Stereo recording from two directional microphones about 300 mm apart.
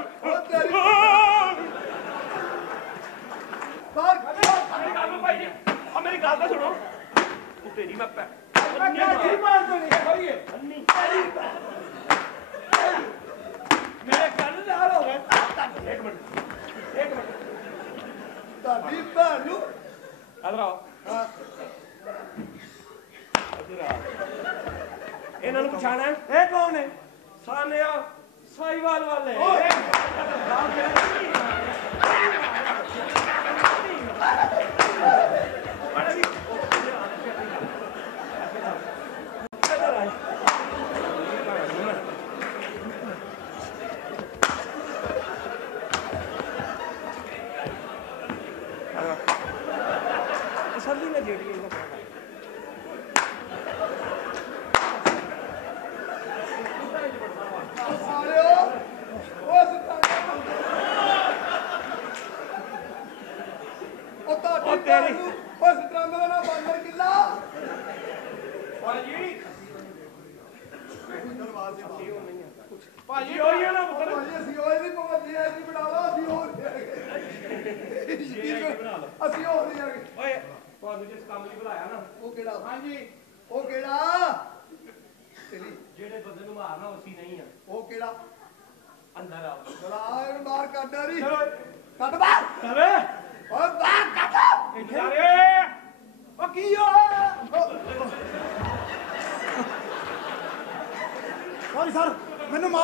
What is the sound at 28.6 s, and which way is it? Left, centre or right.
Clapping, centre.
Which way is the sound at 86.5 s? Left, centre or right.
Centre.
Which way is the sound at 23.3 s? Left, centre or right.
Centre.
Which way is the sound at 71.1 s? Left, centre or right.
Centre.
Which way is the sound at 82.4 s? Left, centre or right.
Centre.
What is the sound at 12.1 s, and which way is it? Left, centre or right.
Thump, centre.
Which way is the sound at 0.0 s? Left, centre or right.
Centre.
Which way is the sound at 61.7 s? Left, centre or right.
Centre.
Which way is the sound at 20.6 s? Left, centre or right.
Centre.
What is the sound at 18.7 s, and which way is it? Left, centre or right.
A man's voice, centre.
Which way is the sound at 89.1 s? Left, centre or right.
Centre.